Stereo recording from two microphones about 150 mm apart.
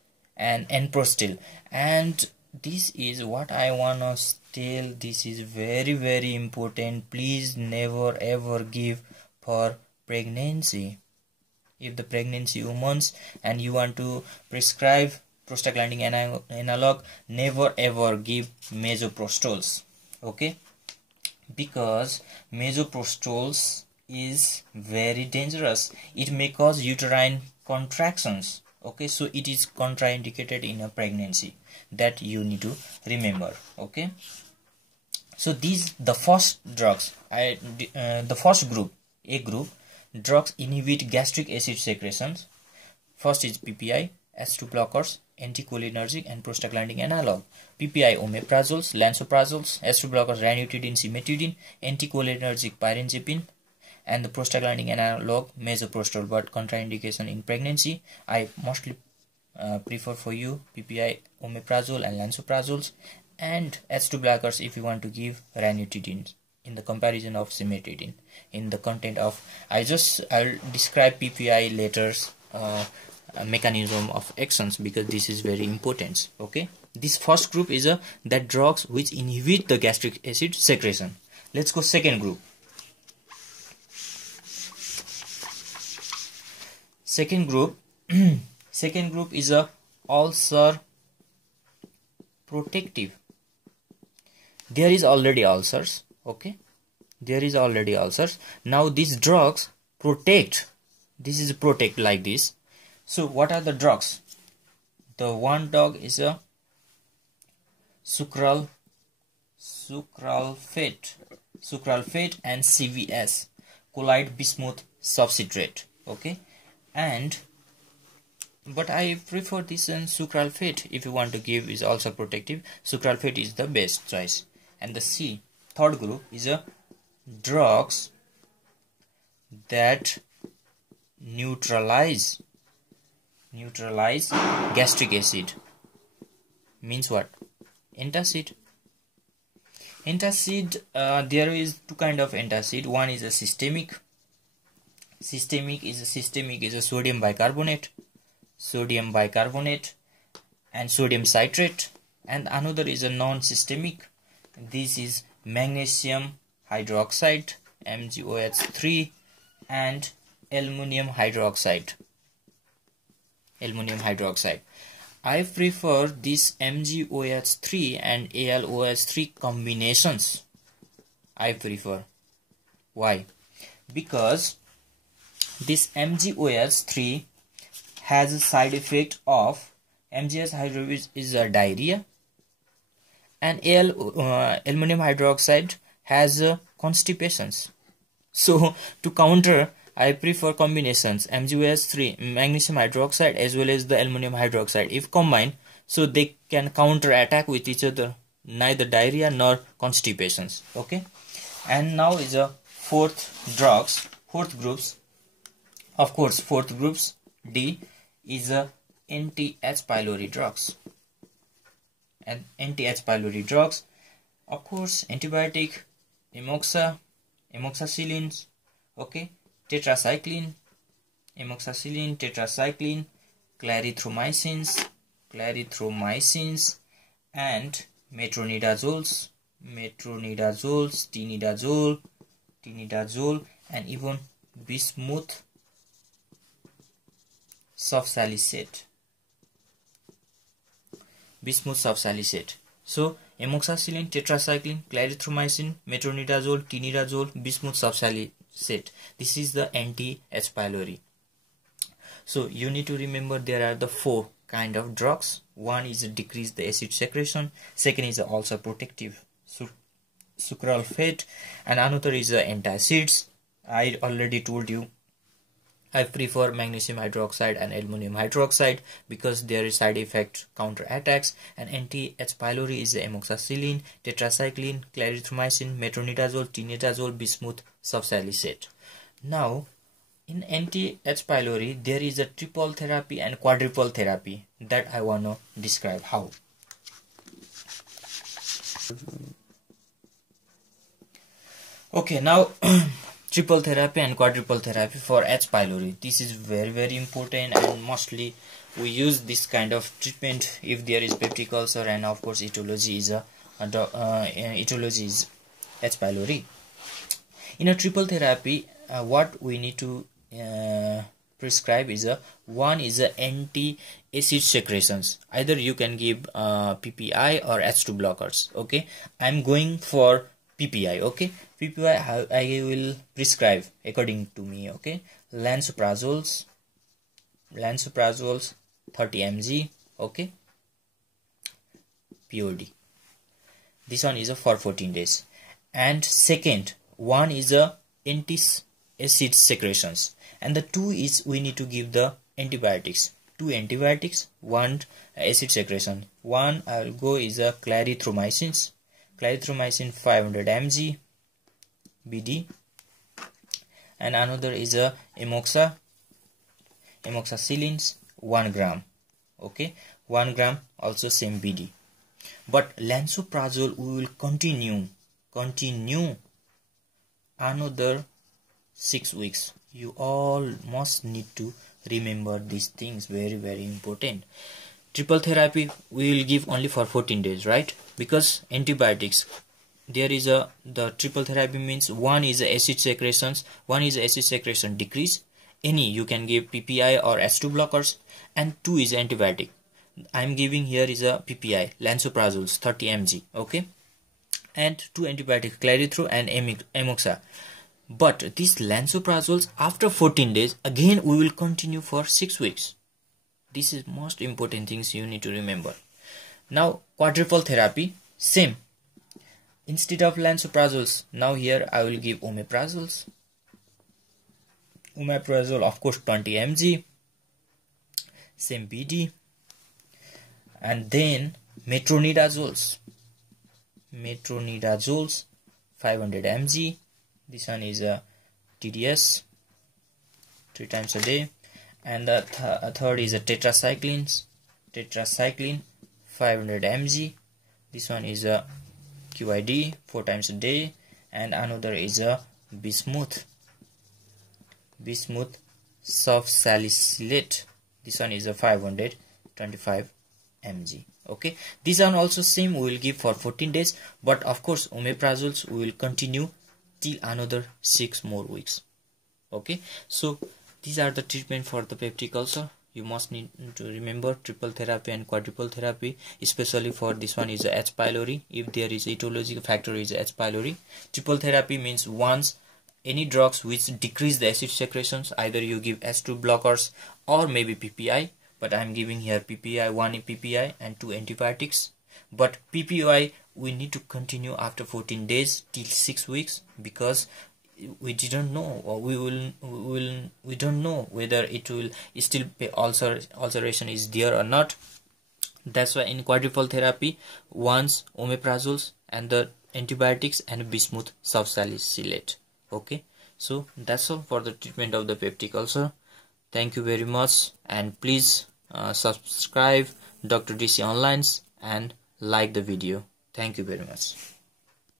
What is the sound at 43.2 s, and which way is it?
Speech, 60° right (ahead or behind).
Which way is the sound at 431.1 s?
60° right (ahead or behind).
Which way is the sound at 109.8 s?
75° right (ahead or behind).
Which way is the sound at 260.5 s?
65° right (ahead or behind).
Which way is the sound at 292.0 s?
55° right (ahead or behind).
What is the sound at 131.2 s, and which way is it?
Speech, 65° right (ahead or behind).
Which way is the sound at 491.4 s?
50° right (ahead or behind).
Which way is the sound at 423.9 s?
60° right (ahead or behind).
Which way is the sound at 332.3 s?
70° right (ahead or behind).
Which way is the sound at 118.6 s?
65° right (ahead or behind).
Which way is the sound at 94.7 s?
70° right (ahead or behind).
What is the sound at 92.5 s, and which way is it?
Speech, 70° right (ahead or behind).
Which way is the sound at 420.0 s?
65° right (ahead or behind).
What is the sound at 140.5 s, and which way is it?
Speech, 65° right (ahead or behind).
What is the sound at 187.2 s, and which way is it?
Speech, 75° right (ahead or behind).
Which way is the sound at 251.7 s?
55° right (ahead or behind).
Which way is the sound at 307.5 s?
70° right (ahead or behind).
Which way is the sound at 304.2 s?
70° right (ahead or behind).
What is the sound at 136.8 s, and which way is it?
Speech, 65° right (ahead or behind).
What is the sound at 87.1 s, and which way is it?
Speech, 70° right (ahead or behind).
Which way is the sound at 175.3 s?
55° right (ahead or behind).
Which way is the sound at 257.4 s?
60° right (ahead or behind).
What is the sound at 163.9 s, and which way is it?
Speech, 60° right (ahead or behind).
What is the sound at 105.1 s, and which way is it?
Speech, 60° right (ahead or behind).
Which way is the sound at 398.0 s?
55° right (ahead or behind).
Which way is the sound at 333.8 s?
65° right (ahead or behind).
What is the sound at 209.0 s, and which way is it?
Speech, 75° right (ahead or behind).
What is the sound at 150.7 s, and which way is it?
Speech, 60° right (ahead or behind).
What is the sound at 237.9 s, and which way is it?
Speech, 70° right (ahead or behind).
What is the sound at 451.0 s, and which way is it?
Speech, 60° right (ahead or behind).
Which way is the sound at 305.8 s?
65° right (ahead or behind).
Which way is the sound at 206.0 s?
70° right (ahead or behind).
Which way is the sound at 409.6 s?
65° right (ahead or behind).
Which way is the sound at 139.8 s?
70° right (ahead or behind).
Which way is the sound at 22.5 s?
75° right (ahead or behind).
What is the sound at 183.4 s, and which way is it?
Speech, 70° right (ahead or behind).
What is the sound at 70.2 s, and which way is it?
Speech, 60° right (ahead or behind).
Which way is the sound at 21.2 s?
70° right (ahead or behind).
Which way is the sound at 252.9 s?
55° right (ahead or behind).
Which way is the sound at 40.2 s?
65° right (ahead or behind).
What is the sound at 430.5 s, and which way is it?
Speech, 60° right (ahead or behind).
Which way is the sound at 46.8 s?
55° right (ahead or behind).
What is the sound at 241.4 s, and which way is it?
Speech, 65° right (ahead or behind).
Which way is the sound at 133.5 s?
70° right (ahead or behind).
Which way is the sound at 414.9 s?
70° right (ahead or behind).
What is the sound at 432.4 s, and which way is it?
Speech, 60° right (ahead or behind).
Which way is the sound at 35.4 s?
65° right (ahead or behind).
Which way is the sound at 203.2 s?
55° right (ahead or behind).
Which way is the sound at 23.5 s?
70° right (ahead or behind).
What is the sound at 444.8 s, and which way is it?
Speech, 60° right (ahead or behind).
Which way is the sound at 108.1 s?
70° right (ahead or behind).